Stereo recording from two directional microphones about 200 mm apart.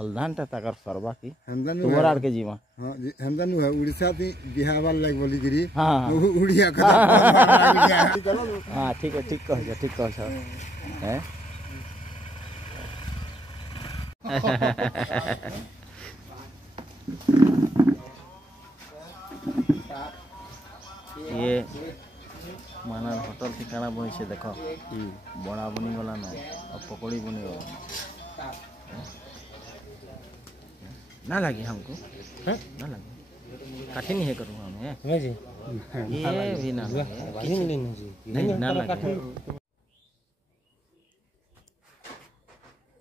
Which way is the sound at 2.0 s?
Centre (ahead or behind).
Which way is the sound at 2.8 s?
50° left (ahead or behind).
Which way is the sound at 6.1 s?
60° left (ahead or behind).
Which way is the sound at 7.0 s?
10° right (ahead or behind).